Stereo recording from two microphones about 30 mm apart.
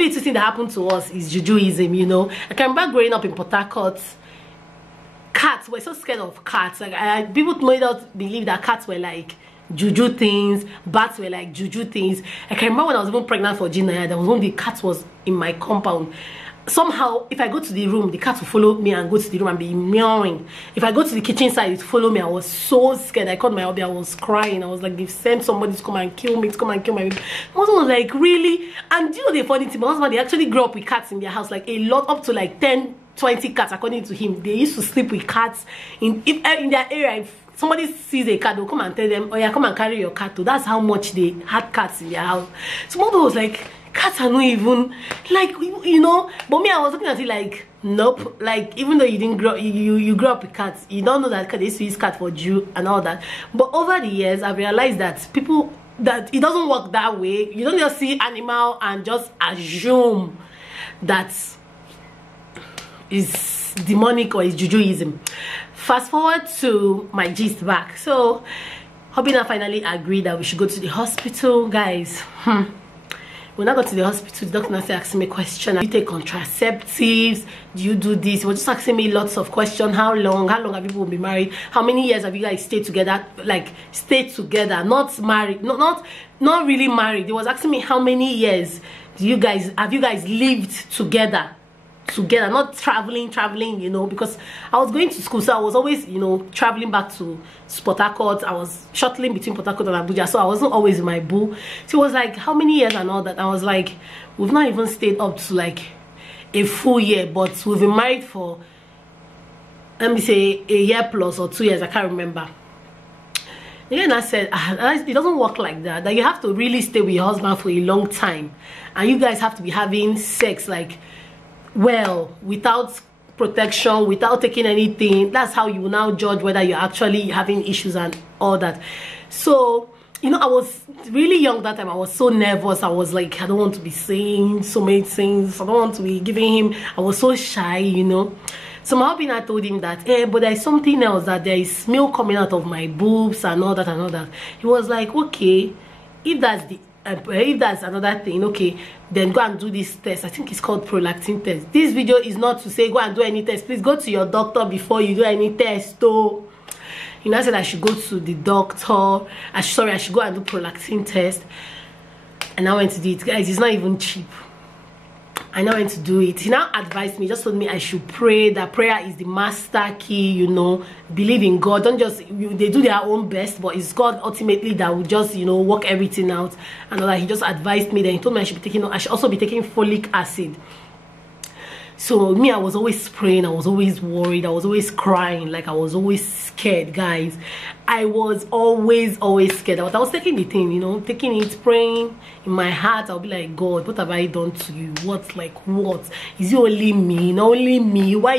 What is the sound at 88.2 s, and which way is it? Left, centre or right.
A woman's voice, centre.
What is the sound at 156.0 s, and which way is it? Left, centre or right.
Speech, centre.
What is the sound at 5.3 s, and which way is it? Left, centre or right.
Speech, centre.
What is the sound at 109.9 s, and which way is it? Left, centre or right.
Speech, centre.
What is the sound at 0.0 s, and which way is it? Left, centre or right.
Speech, centre.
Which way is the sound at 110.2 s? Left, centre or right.
Centre.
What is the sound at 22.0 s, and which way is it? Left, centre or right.
Speech, centre.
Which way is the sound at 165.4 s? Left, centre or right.
Centre.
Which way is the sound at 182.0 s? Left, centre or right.
Centre.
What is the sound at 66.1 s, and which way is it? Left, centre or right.
A woman's voice, centre.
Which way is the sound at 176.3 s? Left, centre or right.
Centre.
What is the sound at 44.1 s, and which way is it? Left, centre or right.
A woman's voice, centre.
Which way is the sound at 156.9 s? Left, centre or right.
Centre.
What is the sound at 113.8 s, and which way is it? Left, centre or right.
Speech, centre.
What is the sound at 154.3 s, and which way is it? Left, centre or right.
Speech, centre.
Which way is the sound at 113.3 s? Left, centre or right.
Centre.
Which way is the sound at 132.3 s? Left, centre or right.
Centre.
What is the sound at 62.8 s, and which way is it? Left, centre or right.
Speech, centre.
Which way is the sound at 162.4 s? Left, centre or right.
Centre.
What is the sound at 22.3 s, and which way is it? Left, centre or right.
A woman's voice, centre.